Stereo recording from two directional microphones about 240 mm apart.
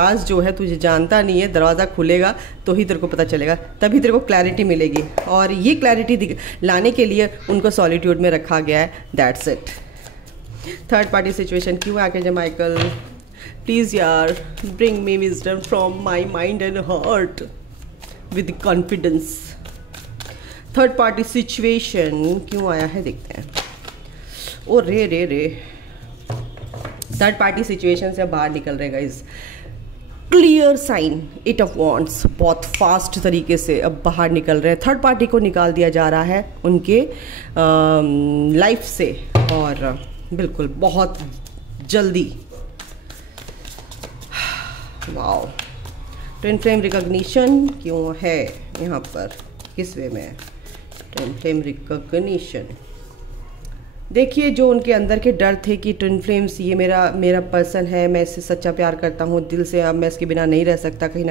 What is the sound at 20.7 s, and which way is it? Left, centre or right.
Speech, right.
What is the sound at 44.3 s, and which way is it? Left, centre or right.
Gasp, right.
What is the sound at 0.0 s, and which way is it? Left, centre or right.
Speech, right.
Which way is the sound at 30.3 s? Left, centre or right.
Right.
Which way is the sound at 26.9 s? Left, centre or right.
Right.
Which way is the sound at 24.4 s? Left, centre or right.
Right.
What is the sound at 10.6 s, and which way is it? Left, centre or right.
Speech, right.